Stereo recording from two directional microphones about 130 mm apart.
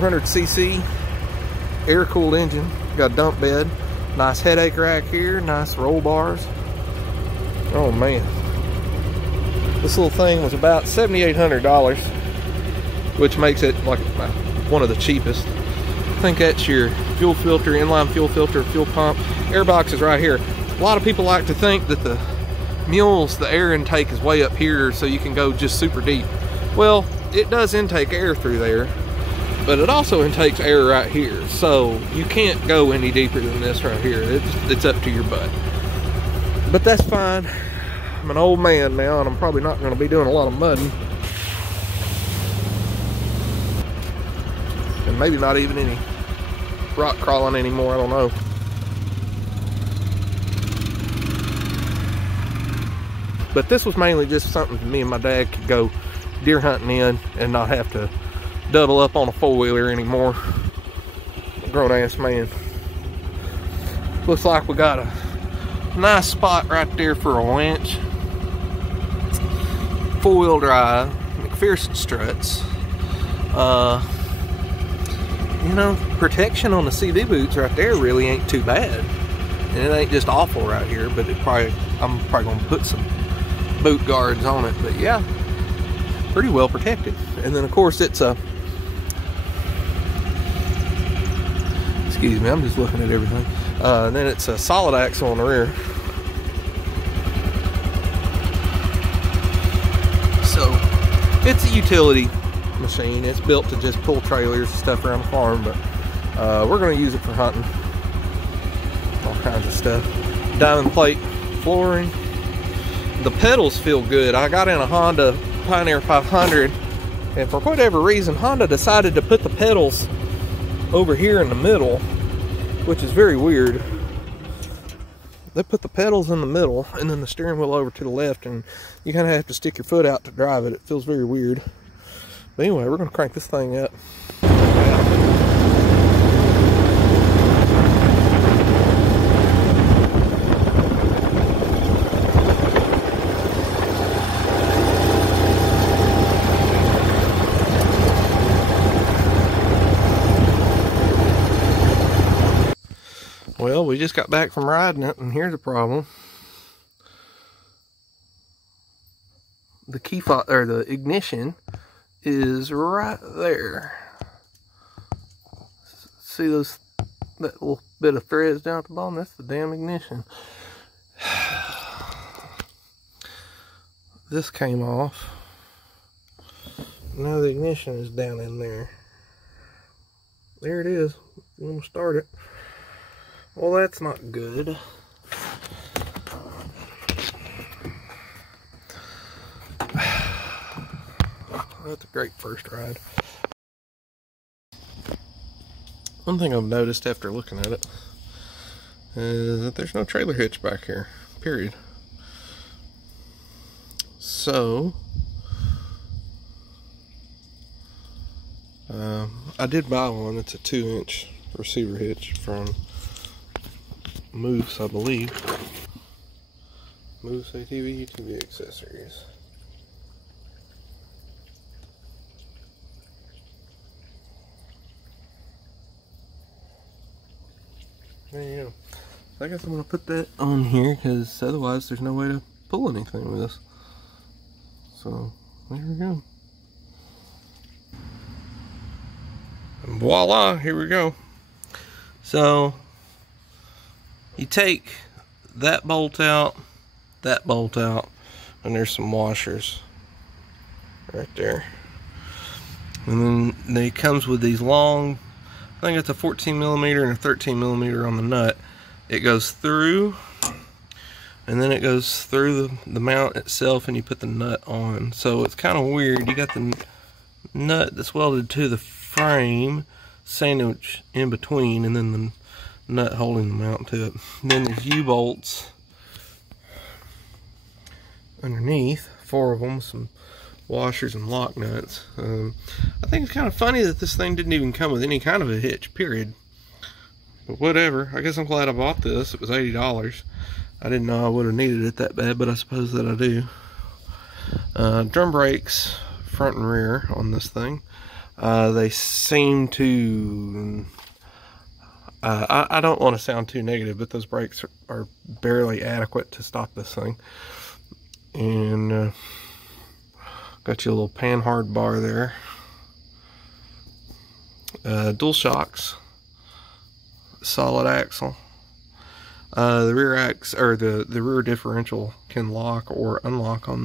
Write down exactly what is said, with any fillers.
one hundred C C air-cooled engine. Got a dump bed. Nice headache rack here. Nice roll bars. Oh man. This little thing was about seventy-eight hundred dollars, which makes it like one of the cheapest. I think that's your fuel filter, inline fuel filter, fuel pump. Airbox is right here. A lot of people like to think that the mules, the air intake is way up here so you can go just super deep. Well, it does intake air through there, but it also intakes air right here. So you can't go any deeper than this right here. It's, it's up to your butt. But that's fine. I'm an old man now and I'm probably not going to be doing a lot of mudding. And maybe not even any rock crawling anymore, I don't know. But this was mainly just something me and my dad could go deer hunting in and not have to double up on a four-wheeler anymore. Grown-ass man. Looks like we got a nice spot right there for a winch. Four-wheel drive, McPherson struts. Uh, you know, protection on the C V boots right there really ain't too bad. And it ain't just awful right here, but it probably, I'm probably gonna put some boot guards on it. But yeah, pretty well protected. And then of course it's a, excuse me, I'm just looking at everything. Uh, and then it's a solid axle on the rear. So it's a utility machine. It's built to just pull trailers and stuff around the farm, but uh, we're going to use it for hunting. All kinds of stuff. Diamond plate flooring. The pedals feel good. I got in a Honda Pioneer five hundred, and for whatever reason, Honda decided to put the pedals over here in the middle, which is very weird. They put the pedals in the middle and then the steering wheel over to the left, and you kind of have to stick your foot out to drive it. It feels very weird. But anyway, we're going to crank this thing up. Well, we just got back from riding it, and here's the problem. The key fob, or the ignition, is right there. See those, that little bit of threads down at the bottom? That's the damn ignition. This came off. Now the ignition is down in there. There it is. I'm going to start it. Well, that's not good. That's a great first ride. One thing I've noticed after looking at it is that there's no trailer hitch back here, period. So, um, I did buy one. It's a two inch receiver hitch from Moose, I believe. Moose A T V, T V accessories. There you go. I guess I'm going to put that on here because otherwise there's no way to pull anything with this. So, there we go. And voila, here we go. So, you take that bolt out, that bolt out, and there's some washers right there. And then it comes with these long, I think it's a fourteen millimeter and a thirteen millimeter on the nut. It goes through, and then it goes through the, the mount itself, and you put the nut on. So it's kind of weird. You got the nut that's welded to the frame, sandwich in between, and then the nut holding the mount to it. And then there's U-bolts underneath, four of them, some washers and lock nuts. Um, I think it's kind of funny that this thing didn't even come with any kind of a hitch, period. But whatever. I guess I'm glad I bought this. It was eighty dollars. I didn't know I would have needed it that bad, but I suppose that I do. Uh, drum brakes, front and rear on this thing. Uh, they seem to... Uh, I, I don't want to sound too negative, but those brakes are, are barely adequate to stop this thing. And... Uh, got you a little Panhard bar there. Uh, dual shocks. Solid axle. Uh, the rear ax or the the rear differential can lock or unlock on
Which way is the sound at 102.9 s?
35° left (ahead or behind).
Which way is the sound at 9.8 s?
30° left (ahead or behind).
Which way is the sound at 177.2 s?
25° left (ahead or behind).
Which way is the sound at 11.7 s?
15° left (ahead or behind).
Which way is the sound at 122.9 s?
15° left (ahead or behind).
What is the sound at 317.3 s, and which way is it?
Speech, centre (ahead or behind).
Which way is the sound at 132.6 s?
10° left (ahead or behind).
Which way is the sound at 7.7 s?
10° left (ahead or behind).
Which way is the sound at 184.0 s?
60° left (ahead or behind).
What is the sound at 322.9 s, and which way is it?
Speech, 15° right (ahead or behind).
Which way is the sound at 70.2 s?
Centre (ahead or behind).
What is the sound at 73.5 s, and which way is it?
Speech, 15° right (ahead or behind).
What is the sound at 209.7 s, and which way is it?
Speech, 15° right (ahead or behind).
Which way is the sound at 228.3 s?
25° right (ahead or behind).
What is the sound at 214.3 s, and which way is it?
Speech, 5° left (ahead or behind).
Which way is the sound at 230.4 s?
55° right (ahead or behind).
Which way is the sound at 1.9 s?
25° left (ahead or behind).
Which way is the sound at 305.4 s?
20° left (ahead or behind).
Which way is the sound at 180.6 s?
5° left (ahead or behind).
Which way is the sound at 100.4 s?
5° right (ahead or behind).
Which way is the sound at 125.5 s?
15° left (ahead or behind).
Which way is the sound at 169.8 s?
5° left (ahead or behind).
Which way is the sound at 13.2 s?
5° left (ahead or behind).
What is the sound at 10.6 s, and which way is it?
Speech, 10° left (ahead or behind).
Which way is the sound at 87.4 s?
20° left (ahead or behind).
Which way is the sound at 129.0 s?
25° left (ahead or behind).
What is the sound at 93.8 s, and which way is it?
Speech, 25° left (ahead or behind).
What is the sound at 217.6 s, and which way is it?
Speech, 30° right (ahead or behind).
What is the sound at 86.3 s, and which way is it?
Speech, centre (ahead or behind).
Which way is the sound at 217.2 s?
15° right (ahead or behind).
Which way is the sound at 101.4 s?
Centre (ahead or behind).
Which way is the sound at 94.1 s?
10° left (ahead or behind).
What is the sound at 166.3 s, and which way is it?
Speech, centre (ahead or behind).